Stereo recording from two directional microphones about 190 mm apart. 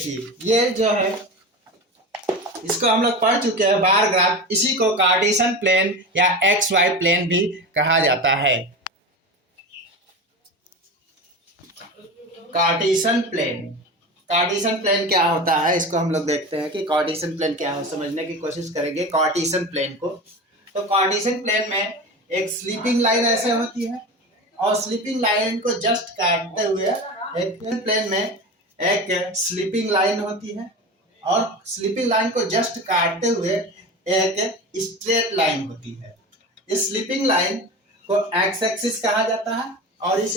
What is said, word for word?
ये जो है इसको हम लोग पढ़ चुके हैं बार ग्राफ। इसी को कार्टेशियन प्लेन या एक्स वाई प्लेन भी कहा जाता है। कार्टेशियन प्लेन कार्टेशियन प्लेन क्या होता है इसको हम लोग देखते हैं कि कार्टेशियन प्लेन क्या है, समझने की कोशिश करेंगे कार्टेशियन प्लेन को। तो कार्टेशियन प्लेन में एक स्लीपिंग लाइन ऐसे होती है और स्लीपिंग लाइन को जस्ट काटते हुए एक प्लेन में एक स्लीपिंग लाइन होती है और स्लीपिंग लाइन को जस्ट काटते हुए एक स्ट्रेट लाइन होती है। इस स्लीपिंग लाइन को एक्स एक्सिस कहा जाता है और इस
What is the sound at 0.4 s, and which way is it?
Speech, 35° right (ahead or behind).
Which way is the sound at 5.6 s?
80° right.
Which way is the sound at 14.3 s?
40° right (ahead or behind).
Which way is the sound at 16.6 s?
25° right (ahead or behind).